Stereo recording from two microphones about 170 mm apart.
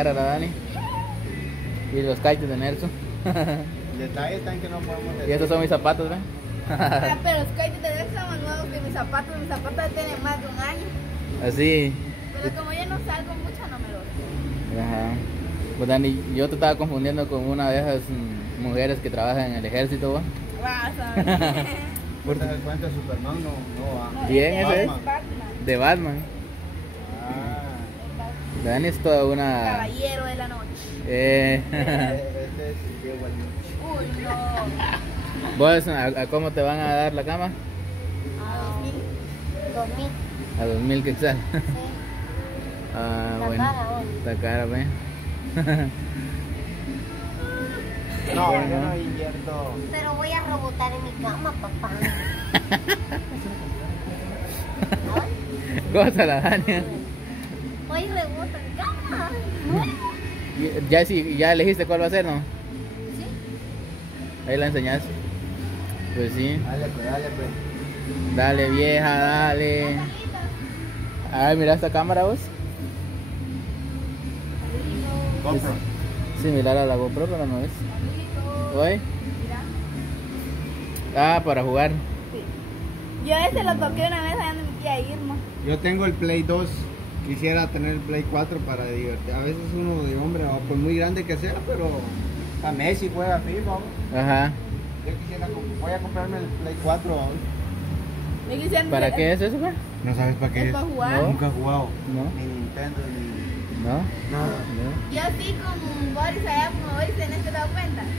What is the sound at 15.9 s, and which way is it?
A man's voice, 10° right (ahead or behind).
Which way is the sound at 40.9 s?
20° right (ahead or behind).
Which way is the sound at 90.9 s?
70° right (ahead or behind).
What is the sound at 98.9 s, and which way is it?
Speech, 5° right (ahead or behind).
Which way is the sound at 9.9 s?
20° right (ahead or behind).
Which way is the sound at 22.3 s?
15° right (ahead or behind).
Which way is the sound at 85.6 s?
75° right (ahead or behind).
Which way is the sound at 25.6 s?
15° right (ahead or behind).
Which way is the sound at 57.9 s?
30° right (ahead or behind).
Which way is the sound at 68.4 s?
20° right (ahead or behind).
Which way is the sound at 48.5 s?
15° right (ahead or behind).